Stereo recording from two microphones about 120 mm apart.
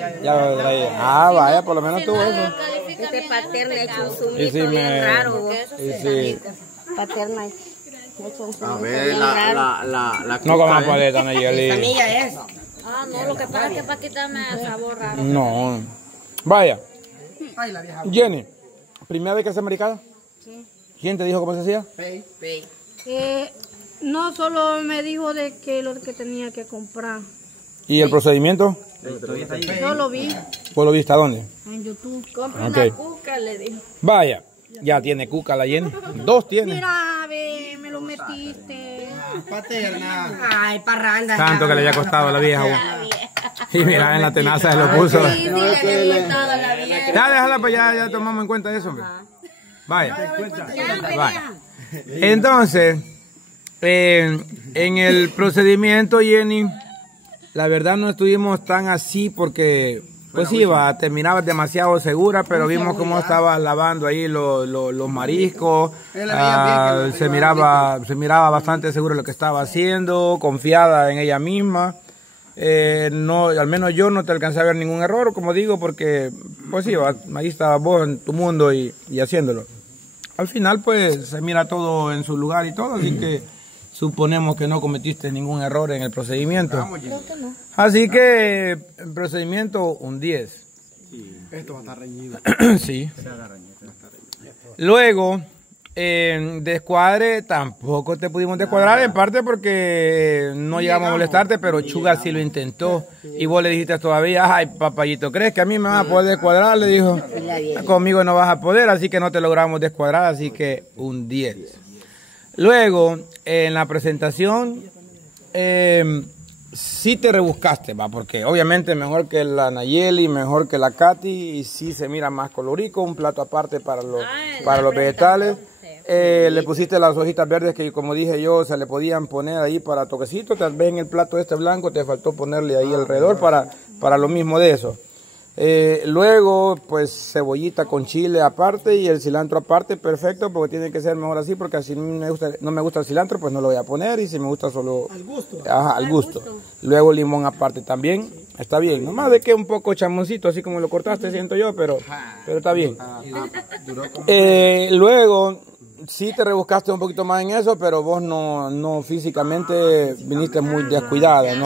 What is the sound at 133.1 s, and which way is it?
Speech, 10° left (ahead or behind).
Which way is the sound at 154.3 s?
30° right (ahead or behind).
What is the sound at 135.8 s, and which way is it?
A man's voice, 25° right (ahead or behind).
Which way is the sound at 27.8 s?
30° right (ahead or behind).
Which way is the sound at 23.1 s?
5° right (ahead or behind).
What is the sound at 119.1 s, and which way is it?
Speech, 40° right (ahead or behind).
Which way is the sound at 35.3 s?
65° right (ahead or behind).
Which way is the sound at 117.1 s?
70° right (ahead or behind).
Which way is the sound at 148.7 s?
25° right (ahead or behind).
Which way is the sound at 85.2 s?
20° right (ahead or behind).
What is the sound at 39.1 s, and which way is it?
Speech, 90° right.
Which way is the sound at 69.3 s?
25° left (ahead or behind).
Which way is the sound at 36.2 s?
40° right (ahead or behind).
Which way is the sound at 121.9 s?
20° right (ahead or behind).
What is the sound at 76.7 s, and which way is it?
Speech, 15° left (ahead or behind).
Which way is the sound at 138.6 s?
30° right (ahead or behind).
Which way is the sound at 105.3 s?
20° left (ahead or behind).